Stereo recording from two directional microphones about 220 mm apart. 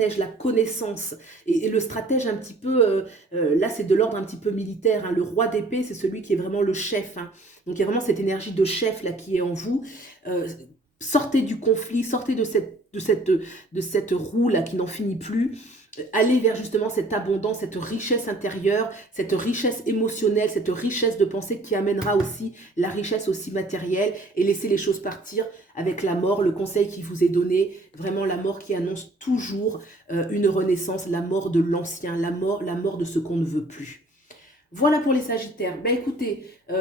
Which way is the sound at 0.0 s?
30° left (ahead or behind).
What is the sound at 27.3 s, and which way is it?
Speech, 40° left (ahead or behind).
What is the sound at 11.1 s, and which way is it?
Speech, 35° left (ahead or behind).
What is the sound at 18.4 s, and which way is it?
Speech, 35° left (ahead or behind).